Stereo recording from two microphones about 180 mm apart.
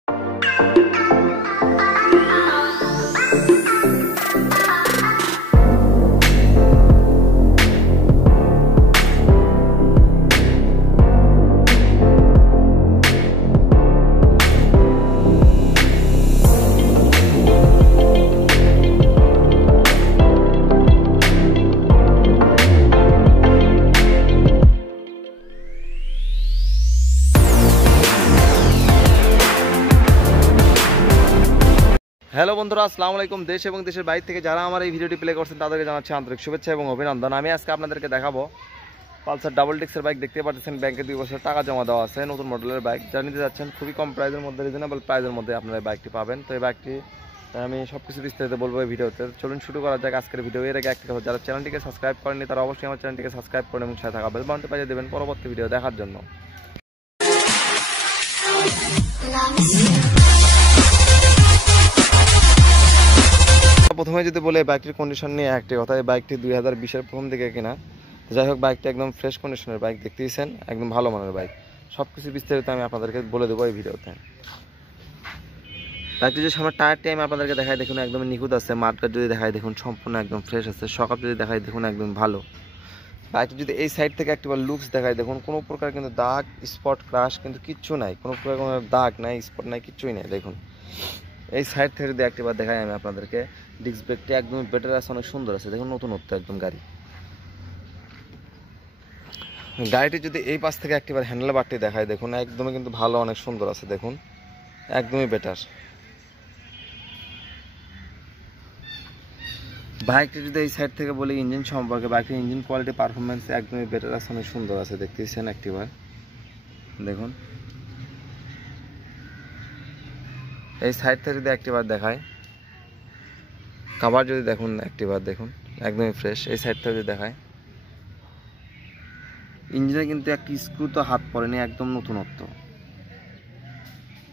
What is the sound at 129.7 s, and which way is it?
Speech, 10° right (ahead or behind).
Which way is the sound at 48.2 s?
10° right (ahead or behind).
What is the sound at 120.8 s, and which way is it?
Speech, 20° right (ahead or behind).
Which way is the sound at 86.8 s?
10° right (ahead or behind).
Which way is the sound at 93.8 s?
25° right (ahead or behind).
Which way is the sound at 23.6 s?
Centre (ahead or behind).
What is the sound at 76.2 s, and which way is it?
Speech, 5° right (ahead or behind).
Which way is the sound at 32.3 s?
10° right (ahead or behind).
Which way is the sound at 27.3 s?
Centre (ahead or behind).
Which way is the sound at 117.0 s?
5° right (ahead or behind).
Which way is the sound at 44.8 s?
5° right (ahead or behind).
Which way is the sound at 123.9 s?
5° right (ahead or behind).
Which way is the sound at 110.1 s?
10° right (ahead or behind).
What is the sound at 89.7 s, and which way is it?
Speech, centre (ahead or behind).